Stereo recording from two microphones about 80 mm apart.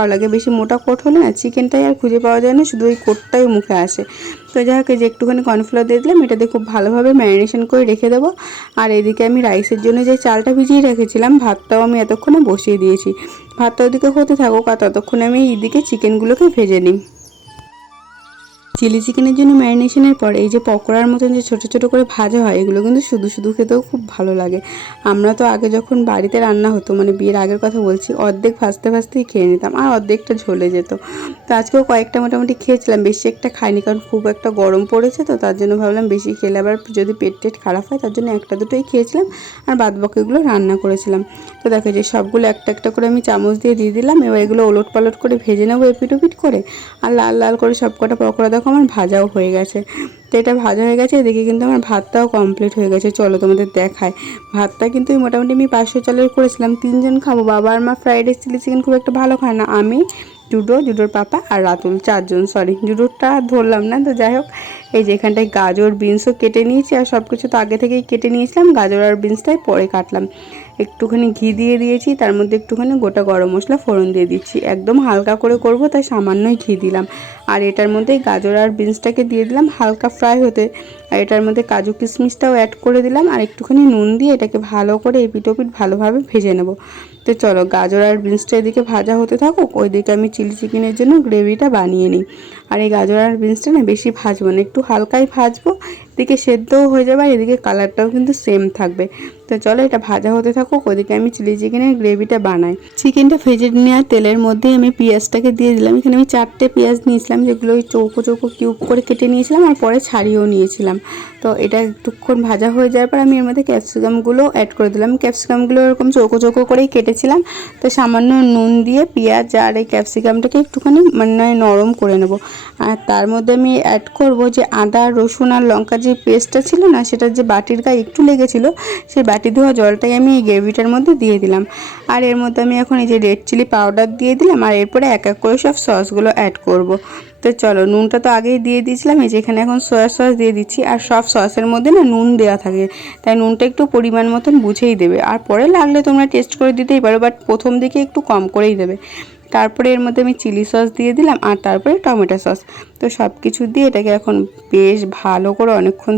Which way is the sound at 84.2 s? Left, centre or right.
Right.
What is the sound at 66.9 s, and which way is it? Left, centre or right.
Speech, right.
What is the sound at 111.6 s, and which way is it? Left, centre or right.
Speech, right.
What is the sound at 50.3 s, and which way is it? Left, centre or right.
Speech, right.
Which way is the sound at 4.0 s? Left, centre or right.
Right.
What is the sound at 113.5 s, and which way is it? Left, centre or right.
Speech, right.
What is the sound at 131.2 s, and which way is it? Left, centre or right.
Speech, right.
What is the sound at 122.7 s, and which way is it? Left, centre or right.
Speech, right.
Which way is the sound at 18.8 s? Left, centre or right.
Right.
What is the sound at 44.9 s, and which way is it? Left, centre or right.
Speech, right.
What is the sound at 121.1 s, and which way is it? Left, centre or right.
Speech, right.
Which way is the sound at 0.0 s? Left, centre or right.
Right.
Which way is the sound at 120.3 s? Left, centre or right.
Right.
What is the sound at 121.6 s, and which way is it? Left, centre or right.
Speech, right.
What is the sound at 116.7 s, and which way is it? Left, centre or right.
Speech, right.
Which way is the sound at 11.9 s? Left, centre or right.
Right.